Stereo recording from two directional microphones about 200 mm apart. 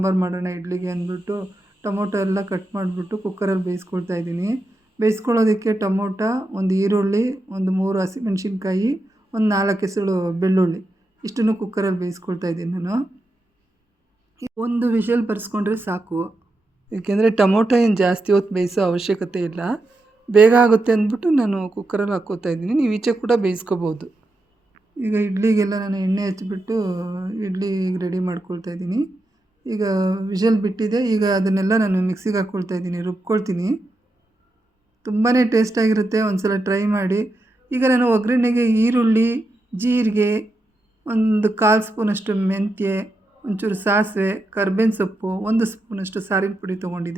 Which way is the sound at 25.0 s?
10° right (ahead or behind).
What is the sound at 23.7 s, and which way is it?
Speech, 5° right (ahead or behind).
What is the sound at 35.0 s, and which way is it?
Speech, 15° right (ahead or behind).